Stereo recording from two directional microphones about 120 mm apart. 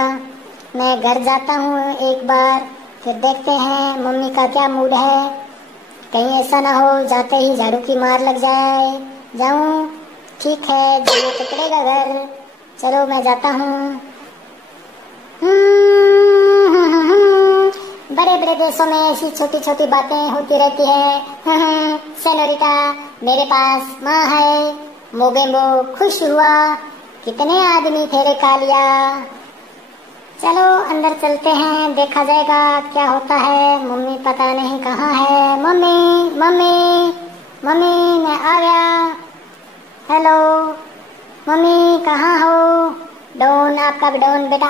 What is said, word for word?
मैं घर जाता हूँ एक बार, फिर देखते हैं मम्मी का क्या मूड है। कहीं ऐसा ना हो जाते ही झाड़ू की मार लग जाए। जाऊँ? ठीक है, जरूर टुकड़ेगा घर। चलो मैं जाता हूँ। बड़े बड़े देशों में ऐसी छोटी छोटी बातें होती रहती है। सेनोरिटा, मेरे पास माँ है। मोगेम्बो खुश हुआ। कितने आदमी थे कालिया। चलो अंदर चलते हैं, देखा जाएगा क्या होता है। मम्मी पता नहीं कहाँ है। मम्मी मम्मी मम्मी मैं आ गया। हेलो मम्मी, कहाँ हो? डॉन, आपका भी डॉन बेटा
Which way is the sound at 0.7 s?
30° left (ahead or behind).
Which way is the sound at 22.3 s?
30° left (ahead or behind).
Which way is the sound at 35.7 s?
30° left (ahead or behind).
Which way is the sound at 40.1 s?
25° left (ahead or behind).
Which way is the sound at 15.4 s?
25° left (ahead or behind).